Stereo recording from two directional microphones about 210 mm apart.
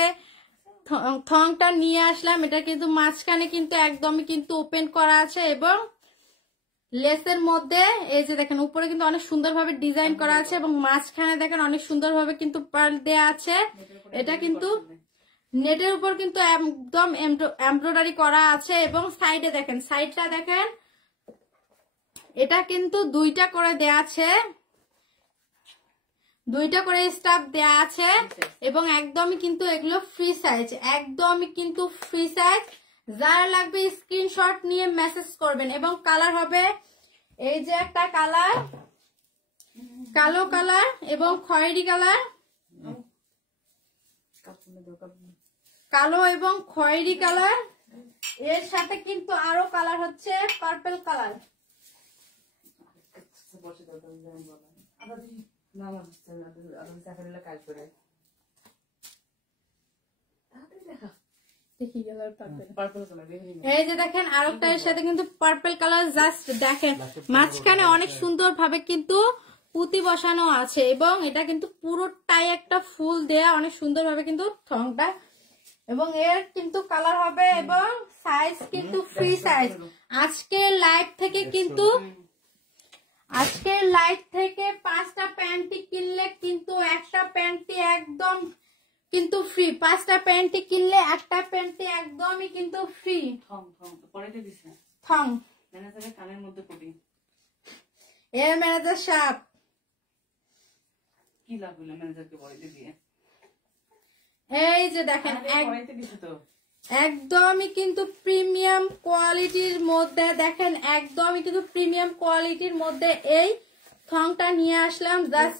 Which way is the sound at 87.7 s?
15° left (ahead or behind).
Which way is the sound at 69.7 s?
25° left (ahead or behind).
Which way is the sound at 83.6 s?
10° right (ahead or behind).